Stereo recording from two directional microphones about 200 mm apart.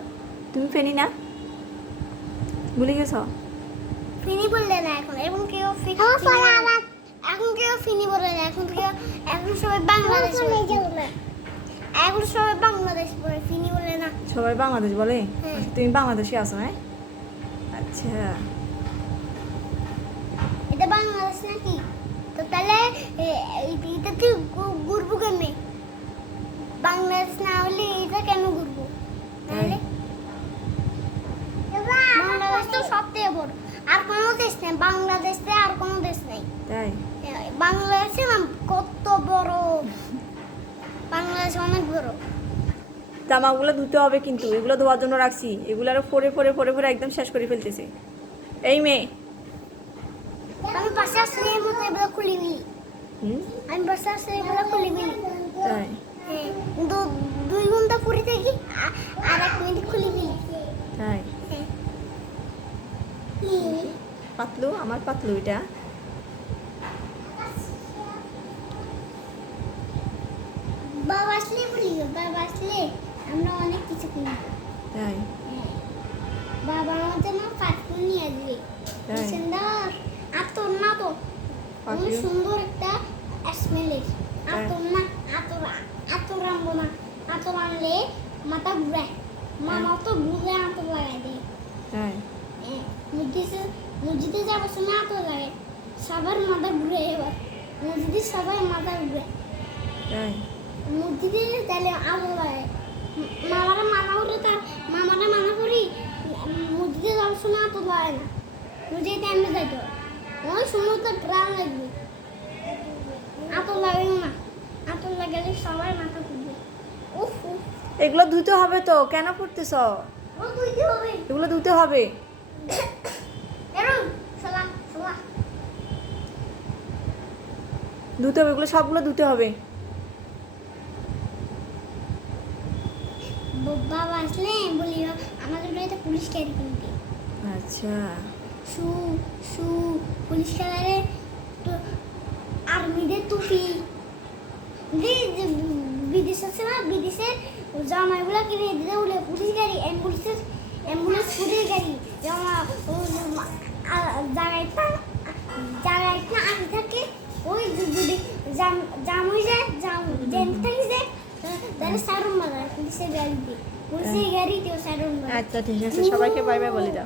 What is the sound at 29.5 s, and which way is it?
A woman's voice, 10° right (ahead or behind).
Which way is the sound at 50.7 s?
10° right (ahead or behind).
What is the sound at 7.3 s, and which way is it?
A child's voice, 15° right (ahead or behind).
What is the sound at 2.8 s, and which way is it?
A child's voice, 15° right (ahead or behind).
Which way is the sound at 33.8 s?
10° right (ahead or behind).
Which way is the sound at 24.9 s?
10° right (ahead or behind).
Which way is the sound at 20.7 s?
10° right (ahead or behind).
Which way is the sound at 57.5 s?
10° right (ahead or behind).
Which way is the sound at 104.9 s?
55° right (ahead or behind).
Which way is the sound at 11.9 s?
10° right (ahead or behind).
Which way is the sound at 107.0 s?
20° right (ahead or behind).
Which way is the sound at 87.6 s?
20° right (ahead or behind).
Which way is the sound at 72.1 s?
15° right (ahead or behind).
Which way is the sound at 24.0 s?
10° right (ahead or behind).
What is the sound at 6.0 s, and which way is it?
A child's voice, 20° left (ahead or behind).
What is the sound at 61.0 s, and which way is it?
A child's voice, 5° right (ahead or behind).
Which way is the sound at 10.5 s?
25° left (ahead or behind).